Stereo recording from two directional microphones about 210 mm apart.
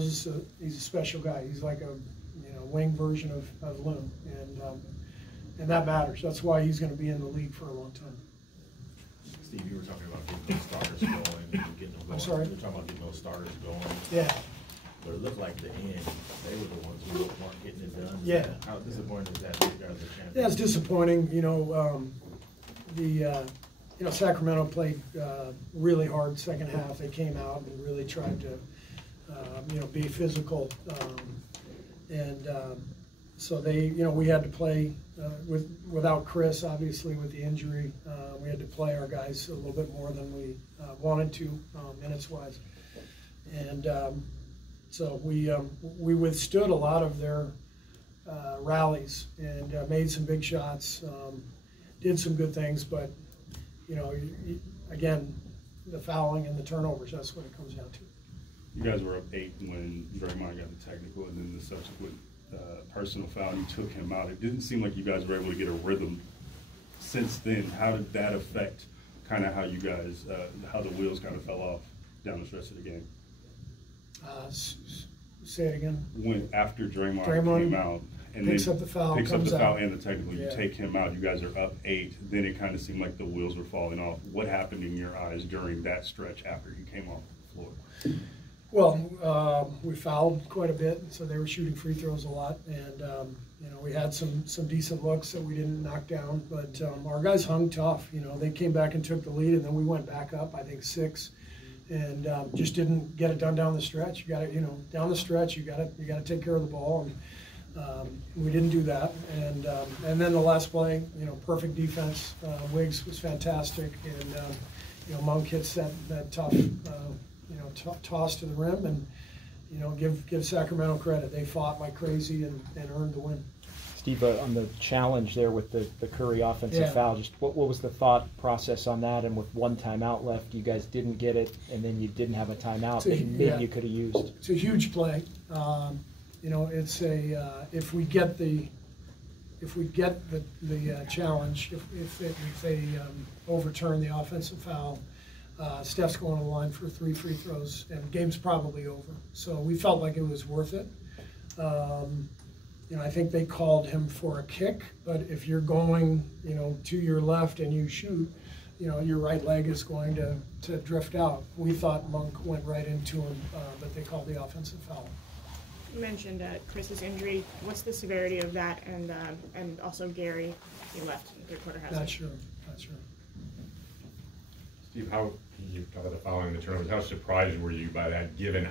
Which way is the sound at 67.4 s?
50° left (ahead or behind).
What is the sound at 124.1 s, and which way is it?
Speech, 25° right (ahead or behind).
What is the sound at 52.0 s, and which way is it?
A man's voice, centre (ahead or behind).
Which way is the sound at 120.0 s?
Centre (ahead or behind).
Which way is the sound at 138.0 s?
Centre (ahead or behind).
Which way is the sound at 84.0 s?
55° left (ahead or behind).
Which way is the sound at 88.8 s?
Centre (ahead or behind).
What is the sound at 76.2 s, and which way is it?
Speech, 50° left (ahead or behind).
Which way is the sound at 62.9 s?
50° left (ahead or behind).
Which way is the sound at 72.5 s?
50° left (ahead or behind).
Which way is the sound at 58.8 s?
55° left (ahead or behind).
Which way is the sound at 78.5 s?
Centre (ahead or behind).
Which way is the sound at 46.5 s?
Centre (ahead or behind).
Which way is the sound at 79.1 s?
55° left (ahead or behind).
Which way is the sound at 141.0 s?
Centre (ahead or behind).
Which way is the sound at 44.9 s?
Centre (ahead or behind).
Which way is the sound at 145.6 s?
Centre (ahead or behind).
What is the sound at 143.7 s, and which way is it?
Speech, centre (ahead or behind).